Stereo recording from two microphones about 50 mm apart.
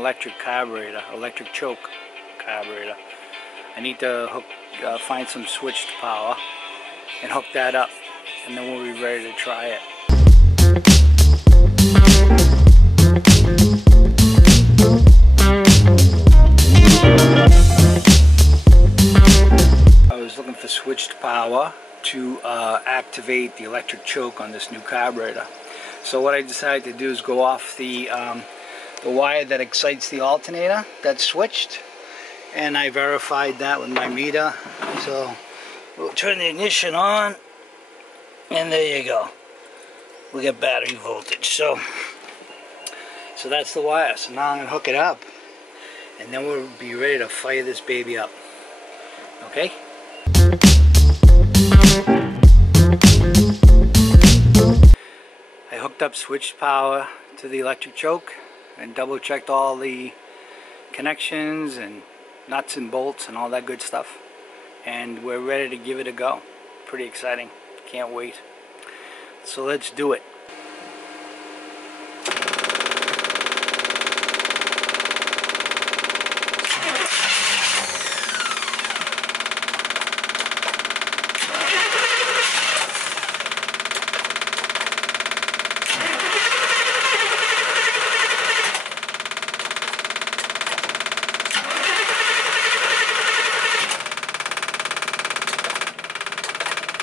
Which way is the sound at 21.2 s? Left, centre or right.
Centre.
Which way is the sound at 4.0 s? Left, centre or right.
Centre.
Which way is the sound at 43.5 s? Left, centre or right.
Centre.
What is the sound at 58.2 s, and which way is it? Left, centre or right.
Speech, centre.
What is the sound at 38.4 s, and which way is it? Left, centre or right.
Speech, centre.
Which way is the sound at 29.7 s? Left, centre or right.
Centre.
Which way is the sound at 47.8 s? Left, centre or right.
Centre.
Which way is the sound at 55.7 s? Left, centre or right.
Centre.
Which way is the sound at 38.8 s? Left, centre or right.
Centre.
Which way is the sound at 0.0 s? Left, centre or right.
Centre.